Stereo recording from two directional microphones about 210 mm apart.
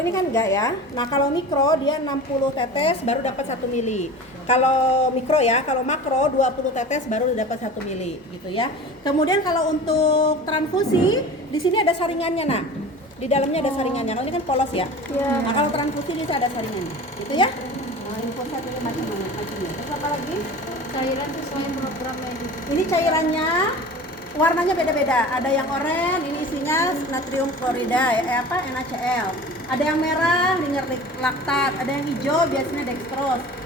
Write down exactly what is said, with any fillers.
Ini kan enggak ya. Nah kalau mikro dia enam puluh tetes baru dapat satu mili. Kalau mikro ya, kalau makro dua puluh tetes baru dapat satu mili gitu ya. Kemudian kalau untuk transfusi di sini ada saringannya nak. Di dalamnya ada saringannya. Kalau ini kan polos ya. ya. Nah kalau transfusi bisa ada saringannya, gitu ya. Nah, info satunya macam-macam. Terus apa lagi? Cairan sesuai program medis. Ini cairannya warnanya beda-beda. Ada yang oranye, ini isinya natrium klorida, eh apa N A C L. Ada yang merah, linger laktat. Ada yang hijau, biasanya dextrose.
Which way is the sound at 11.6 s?
25° left (ahead or behind).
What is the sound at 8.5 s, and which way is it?
A woman's voice, 20° left (ahead or behind).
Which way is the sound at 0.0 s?
15° left (ahead or behind).